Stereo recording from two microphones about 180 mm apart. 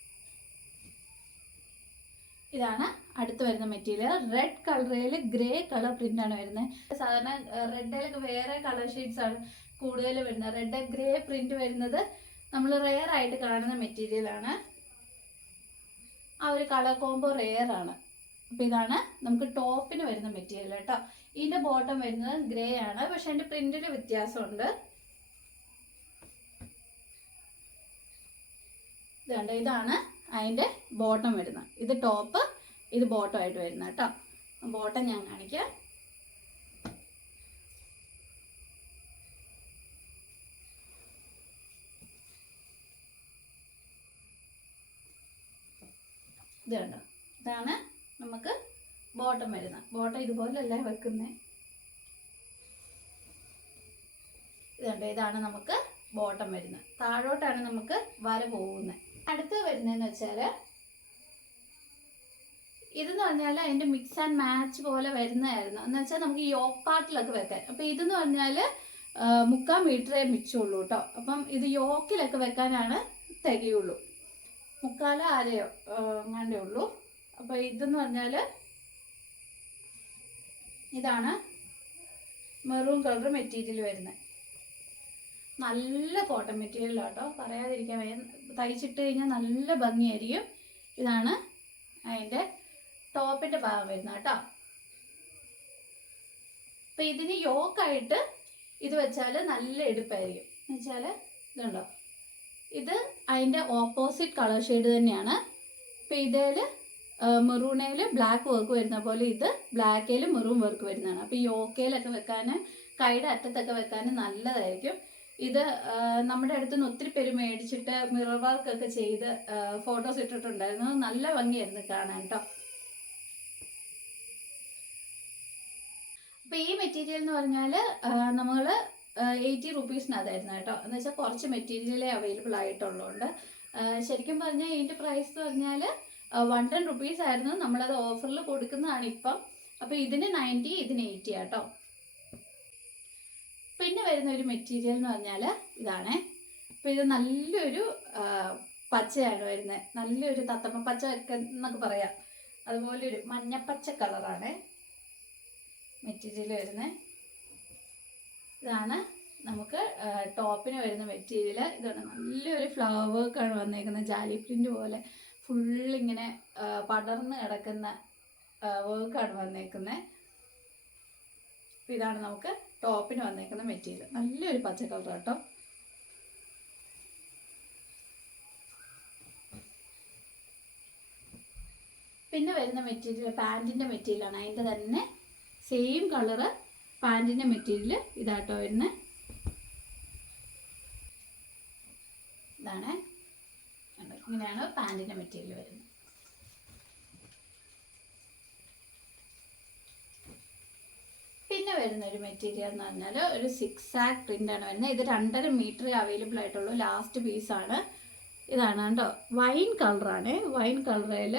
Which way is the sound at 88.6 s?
20° right (ahead or behind).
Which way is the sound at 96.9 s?
20° right (ahead or behind).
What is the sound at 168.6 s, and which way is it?
A woman's voice, 20° right (ahead or behind).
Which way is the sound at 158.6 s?
20° right (ahead or behind).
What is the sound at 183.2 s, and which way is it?
A woman's voice, 20° right (ahead or behind).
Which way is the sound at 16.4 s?
20° right (ahead or behind).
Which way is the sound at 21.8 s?
20° right (ahead or behind).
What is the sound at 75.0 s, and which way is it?
A woman's voice, 20° right (ahead or behind).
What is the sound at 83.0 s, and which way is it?
A woman's voice, 20° right (ahead or behind).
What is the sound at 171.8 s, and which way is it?
A woman's voice, 20° right (ahead or behind).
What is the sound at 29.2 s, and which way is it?
A woman's voice, 20° right (ahead or behind).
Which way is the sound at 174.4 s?
20° right (ahead or behind).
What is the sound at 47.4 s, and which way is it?
Speech, 15° right (ahead or behind).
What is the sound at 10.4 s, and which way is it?
A woman's voice, 20° right (ahead or behind).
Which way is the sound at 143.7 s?
20° right (ahead or behind).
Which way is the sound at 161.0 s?
20° right (ahead or behind).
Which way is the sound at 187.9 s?
30° right (ahead or behind).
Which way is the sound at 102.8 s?
20° right (ahead or behind).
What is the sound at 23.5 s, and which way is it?
A woman's voice, 20° right (ahead or behind).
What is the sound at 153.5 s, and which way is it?
A woman's voice, 20° right (ahead or behind).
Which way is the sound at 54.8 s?
20° right (ahead or behind).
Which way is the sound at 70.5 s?
20° right (ahead or behind).